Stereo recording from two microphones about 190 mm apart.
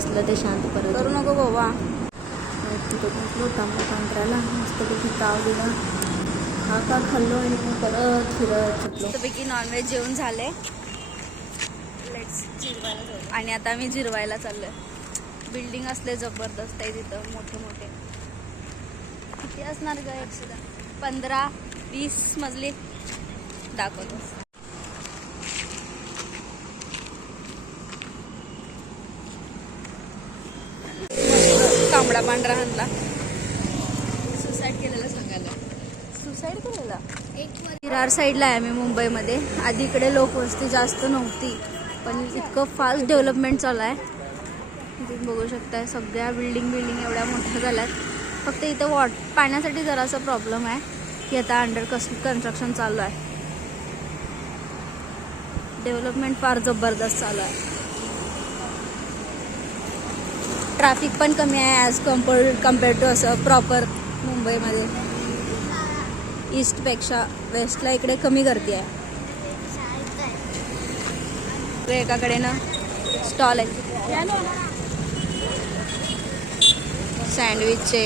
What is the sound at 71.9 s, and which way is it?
Speech, centre (ahead or behind).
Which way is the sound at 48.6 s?
Centre (ahead or behind).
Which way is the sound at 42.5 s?
5° left (ahead or behind).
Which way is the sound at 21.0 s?
Centre (ahead or behind).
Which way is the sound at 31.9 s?
Centre (ahead or behind).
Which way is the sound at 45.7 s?
Centre (ahead or behind).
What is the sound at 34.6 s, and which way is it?
Vehicle, 55° left (ahead or behind).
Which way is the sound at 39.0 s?
5° left (ahead or behind).